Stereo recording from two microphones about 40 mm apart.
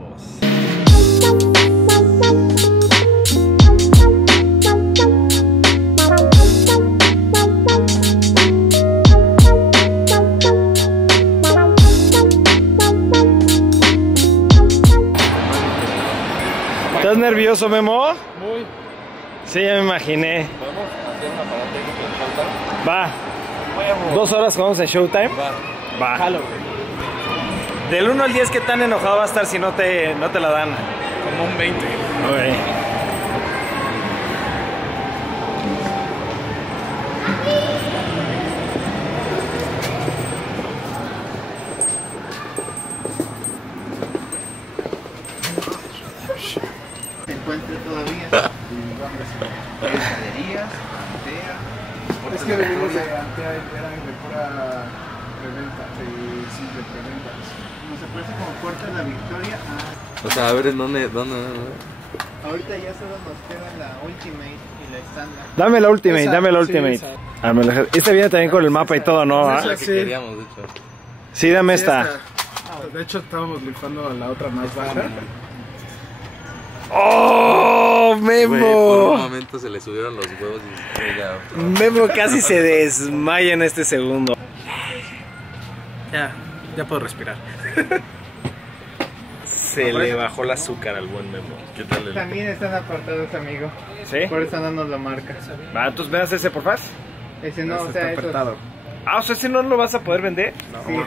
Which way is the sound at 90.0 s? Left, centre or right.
Centre.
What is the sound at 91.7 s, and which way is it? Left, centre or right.
Speech, centre.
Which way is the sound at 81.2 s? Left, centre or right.
Right.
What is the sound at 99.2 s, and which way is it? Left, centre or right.
A man's voice, left.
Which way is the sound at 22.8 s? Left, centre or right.
Right.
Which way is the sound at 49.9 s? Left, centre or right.
Centre.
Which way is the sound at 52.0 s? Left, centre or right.
Centre.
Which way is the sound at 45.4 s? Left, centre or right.
Centre.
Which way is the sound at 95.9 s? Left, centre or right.
Left.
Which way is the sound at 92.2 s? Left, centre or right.
Centre.